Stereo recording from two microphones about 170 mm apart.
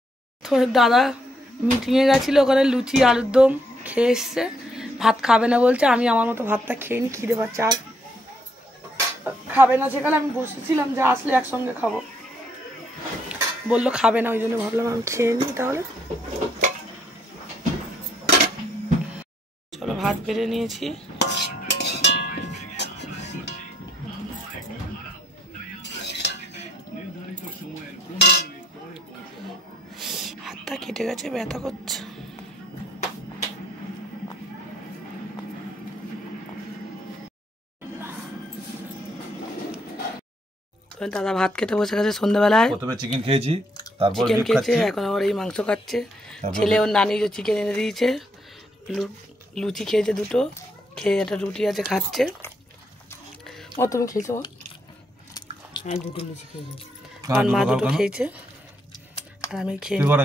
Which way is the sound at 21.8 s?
80° left.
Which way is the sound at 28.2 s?
80° left.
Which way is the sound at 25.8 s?
90° left.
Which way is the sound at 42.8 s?
20° right (ahead or behind).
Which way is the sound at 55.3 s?
25° left (ahead or behind).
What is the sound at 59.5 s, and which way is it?
Speech, 5° right (ahead or behind).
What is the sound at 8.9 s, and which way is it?
Speech, 10° right (ahead or behind).